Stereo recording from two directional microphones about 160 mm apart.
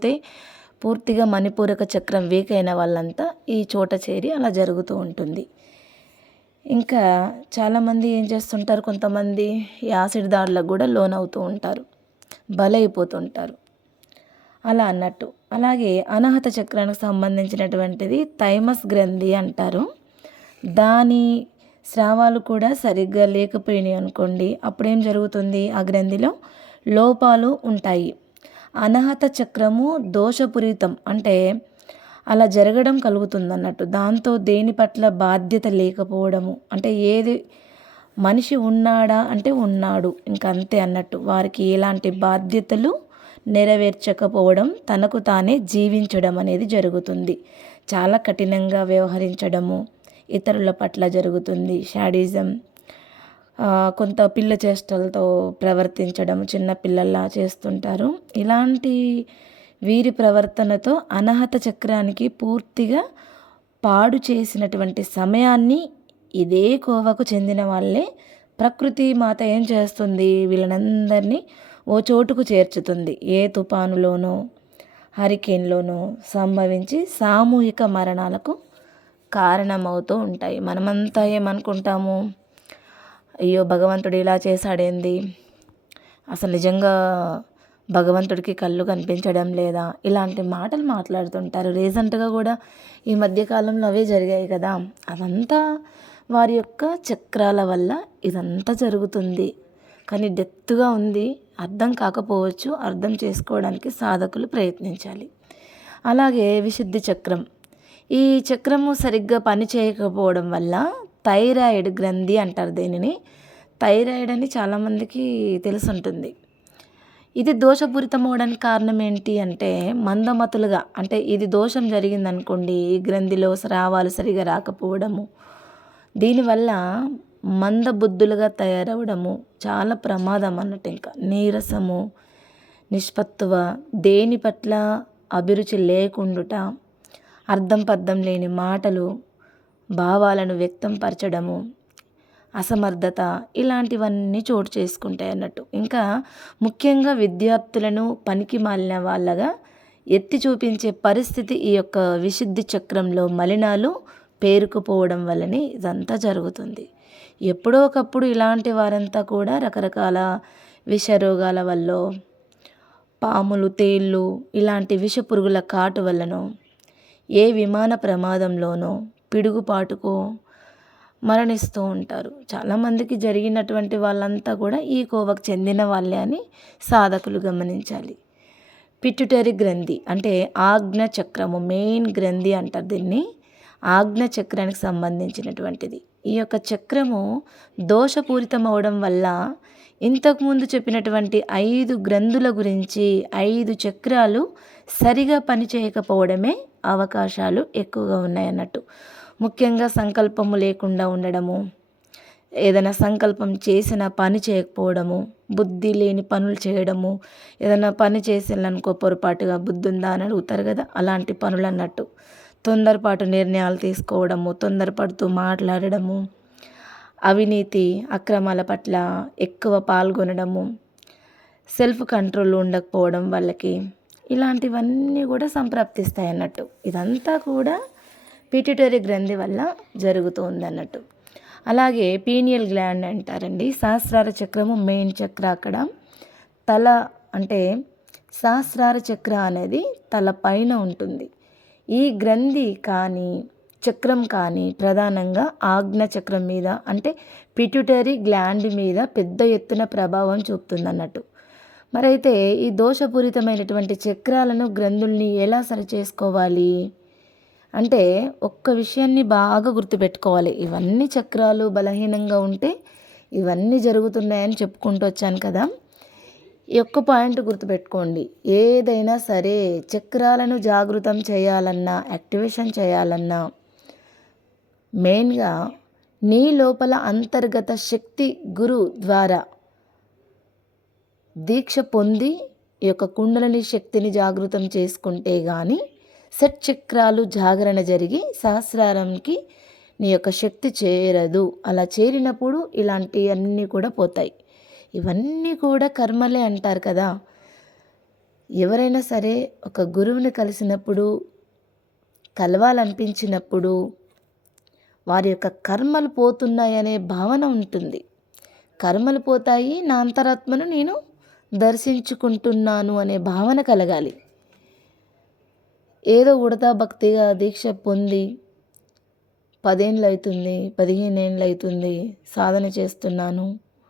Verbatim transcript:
చెప్తే పూర్తిగా మణిపూరక చక్రం వీక్ అయిన వాళ్ళంతా ఈ చోట చేరి అలా జరుగుతూ ఉంటుంది. ఇంకా చాలామంది ఏం చేస్తుంటారు, కొంతమంది యాసిడ్ దాడులకు కూడా లోన్ అవుతూ ఉంటారు, బలైపోతుంటారు అలా అన్నట్టు. అలాగే అనాహత చక్రానికి సంబంధించినటువంటిది థైమస్ గ్రంథి అంటారు. దాని స్రావాలు కూడా సరిగ్గా లేకపోయినాయి అనుకోండి, అప్పుడేం జరుగుతుంది, ఆ గ్రంథిలో లోపాలు ఉంటాయి. అనాహత చక్రము దోషపూరితం అంటే అలా జరగడం కలుగుతుంది అన్నట్టు. దాంతో దేని పట్ల బాధ్యత లేకపోవడము, అంటే ఏది మనిషి ఉన్నాడా అంటే ఉన్నాడు ఇంకంతే అన్నట్టు. వారికి ఎలాంటి బాధ్యతలు నెరవేర్చకపోవడం, తనకు తానే జీవించడం అనేది జరుగుతుంది. చాలా కఠినంగా వ్యవహరించడము ఇతరుల పట్ల జరుగుతుంది. శాడిజం, కొంత పిల్ల చేష్టలతో ప్రవర్తించడం, చిన్న పిల్లల్లా చేస్తుంటారు. ఇలాంటి వీరి ప్రవర్తనతో అనాహత చక్రానికి పూర్తిగా పాడు చేసినటువంటి సమయాన్ని ఇదే కోవకు చెందిన వాళ్ళే ప్రకృతి మాత ఏం చేస్తుంది, వీళ్ళనందరినీ ఓ చోటుకు చేర్చుతుంది. ఏ తుఫానులోనో హరికేన్లోనో సంభవించి సామూహిక మరణాలకు కారణమవుతూ ఉంటాయి. మనమంతా ఏమనుకుంటాము, అయ్యో భగవంతుడు ఇలా చేశాడేంది, అసలు నిజంగా భగవంతుడికి కళ్ళు కనిపించడం లేదా, ఇలాంటి మాటలు మాట్లాడుతుంటారు. రీసెంట్గా కూడా ఈ మధ్యకాలంలో అవే జరిగాయి కదా. అదంతా వారి యొక్క చక్రాల వల్ల ఇదంతా జరుగుతుంది. కానీ డెప్త్గా ఉంది, అర్థం కాకపోవచ్చు. అర్థం చేసుకోవడానికి సాధకులు ప్రయత్నించాలి. అలాగే విశుద్ధి చక్రం, ఈ చక్రము సరిగ్గా పని చేయకపోవడం వల్ల థైరాయిడ్ గ్రంథి అంటారు దీనిని. థైరాయిడ్ అని చాలామందికి తెలిసి ఉంటుంది. ఇది దోషపూరితం అవడానికి కారణం ఏంటి అంటే మందమతులుగా, అంటే ఇది దోషం జరిగిందనుకోండి, ఈ గ్రంథిలో స్రావాలు సరిగా రాకపోవడము, దీనివల్ల మందబుద్ధులుగా తయారవడము చాలా ప్రమాదం అన్నట్టు. ఇంకా నీరసము, నిష్పత్తువ, దేని పట్ల అభిరుచి లేకుండుట, అర్థం పర్థం లేని మాటలు, భావాలను వ్యక్తం పరచడము, అసమర్థత, ఇలాంటివన్నీ చోటు చేసుకుంటాయి అన్నట్టు. ఇంకా ముఖ్యంగా విద్యార్థులను పనికి మాలిన వాళ్ళగా ఎత్తి చూపించే పరిస్థితి ఈ యొక్క విశుద్ధి చక్రంలో మలినాలు పేరుకుపోవడం వల్లనే ఇదంతా జరుగుతుంది. ఎప్పుడో ఒకప్పుడు ఇలాంటి వారంతా కూడా రకరకాల విషరోగాల వల్ల, పాములు, తేళ్ళు ఇలాంటి విష పురుగుల కాటు వల్లనో, ఏ విమాన ప్రమాదంలోనో, పిడుగుపాటుకో మరణిస్తూ ఉంటారు. చాలామందికి జరిగినటువంటి వాళ్ళంతా కూడా ఈ కోవకు చెందిన వాళ్ళే అని సాధకులు గమనించాలి. పిట్యూటరీ గ్రంథి అంటే ఆజ్ఞ చక్రము, మెయిన్ గ్రంథి అంటారు దీన్ని. ఆజ్ఞ చక్రానికి సంబంధించినటువంటిది. ఈ యొక్క చక్రము దోషపూరితం అవడం వల్ల ఇంతకుముందు చెప్పినటువంటి ఐదు గ్రంథుల గురించి ఐదు చక్రాలు సరిగా పనిచేయకపోవడమే అవకాశాలు ఎక్కువగా ఉన్నాయన్నట్టు. ముఖ్యంగా సంకల్పము లేకుండా ఉండడము, ఏదైనా సంకల్పం చేసిన పని చేయకపోవడము, బుద్ధి లేని పనులు చేయడము, ఏదైనా పని చేసేయాలనుకో పొరపాటుగా బుద్ధి ఉందా అని అడుగుతారు కదా, అలాంటి పనులు అన్నట్టు. తొందరపాటు నిర్ణయాలు తీసుకోవడము, తొందరపడుతూ మాట్లాడడము, అవినీతి అక్రమాల పట్ల ఎక్కువ పాల్గొనడము, సెల్ఫ్ కంట్రోల్ ఉండకపోవడం వాళ్ళకి, ఇలాంటివన్నీ కూడా సంప్రాప్తిస్తాయి అన్నట్టు. ఇదంతా కూడా పిట్యూటరీ గ్రంథి వల్ల జరుగుతుంది అన్నట్టు. అలాగే పీనియల్ గ్లాండ్ అంటారండి. సహస్రార చక్రము మెయిన్ చక్ర. అక్కడ తల అంటే సహస్రార చక్ర అనేది తల పైన ఉంటుంది. ఈ గ్రంథి కానీ చక్రం కానీ ప్రధానంగా ఆజ్ఞ చక్రం మీద అంటే పిట్యూటరీ గ్లాండ్ మీద పెద్ద ఎత్తున ప్రభావం చూపుతుంది అన్నట్టు. మరైతే ఈ దోషపూరితమైనటువంటి చక్రాలను గ్రంథుల్ని ఎలా సరి చేసుకోవాలి అంటే ఒక్క విషయాన్ని బాగా గుర్తుపెట్టుకోవాలి. ఇవన్నీ చక్రాలు బలహీనంగా ఉంటే ఇవన్నీ జరుగుతున్నాయని చెప్పుకుంటూ వచ్చాను కదా. ఈ ఒక్క పాయింట్ గుర్తుపెట్టుకోండి. ఏదైనా సరే చక్రాలను జాగృతం చేయాలన్నా, యాక్టివేషన్ చేయాలన్నా మెయిన్గా నీ లోపల అంతర్గత శక్తి గురు ద్వారా దీక్ష పొంది ఈ యొక్క కుండలిని శక్తిని జాగృతం చేసుకుంటే కానీ షట్ చక్రాలు జాగరణ జరిగి సహస్రారంకి నీ యొక్క శక్తి చేరదు. అలా చేరినప్పుడు ఇలాంటివన్నీ కూడా పోతాయి. ఇవన్నీ కూడా కర్మలే అంటారు కదా. ఎవరైనా సరే ఒక గురువుని కలిసినప్పుడు, కలవాలనిపించినప్పుడు వారి యొక్క కర్మలు పోతున్నాయనే భావన ఉంటుంది. కర్మలు పోతాయి, నా అంతరాత్మను నేను దర్శించుకుంటున్నాను అనే భావన కలగాలి. ఏదో ఉడతా భక్తిగా దీక్ష పొంది పదేళ్ళు అవుతుంది, పదిహేను ఏళ్ళు అవుతుంది, సాధన చేస్తున్నాను,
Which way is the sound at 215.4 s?
10° right (ahead or behind).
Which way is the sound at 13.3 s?
30° right (ahead or behind).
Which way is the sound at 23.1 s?
30° right (ahead or behind).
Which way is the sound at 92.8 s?
20° right (ahead or behind).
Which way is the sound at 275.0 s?
15° left (ahead or behind).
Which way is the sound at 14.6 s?
30° right (ahead or behind).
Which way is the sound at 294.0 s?
35° left (ahead or behind).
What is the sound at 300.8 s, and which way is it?
A woman's voice, 30° left (ahead or behind).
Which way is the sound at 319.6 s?
25° left (ahead or behind).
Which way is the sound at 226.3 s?
5° right (ahead or behind).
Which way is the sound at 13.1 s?
10° right (ahead or behind).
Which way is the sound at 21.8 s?
25° right (ahead or behind).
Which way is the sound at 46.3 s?
30° right (ahead or behind).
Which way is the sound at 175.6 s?
10° left (ahead or behind).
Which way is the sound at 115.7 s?
Centre (ahead or behind).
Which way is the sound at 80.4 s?
5° left (ahead or behind).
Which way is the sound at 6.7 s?
30° right (ahead or behind).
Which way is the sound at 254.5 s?
25° left (ahead or behind).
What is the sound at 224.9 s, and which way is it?
Speech, 20° left (ahead or behind).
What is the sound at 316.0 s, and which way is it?
A woman's voice, 25° left (ahead or behind).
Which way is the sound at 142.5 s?
Centre (ahead or behind).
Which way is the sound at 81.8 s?
10° right (ahead or behind).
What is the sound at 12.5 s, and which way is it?
A woman's voice, 20° right (ahead or behind).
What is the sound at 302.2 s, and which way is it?
A woman's voice, 25° left (ahead or behind).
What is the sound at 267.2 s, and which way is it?
A woman's voice, 15° left (ahead or behind).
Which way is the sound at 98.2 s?
10° right (ahead or behind).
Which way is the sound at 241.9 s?
15° left (ahead or behind).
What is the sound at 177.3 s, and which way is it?
A woman's voice, 10° right (ahead or behind).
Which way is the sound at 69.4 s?
30° right (ahead or behind).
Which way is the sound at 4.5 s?
20° right (ahead or behind).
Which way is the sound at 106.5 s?
15° right (ahead or behind).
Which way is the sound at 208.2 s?
5° left (ahead or behind).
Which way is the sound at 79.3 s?
15° right (ahead or behind).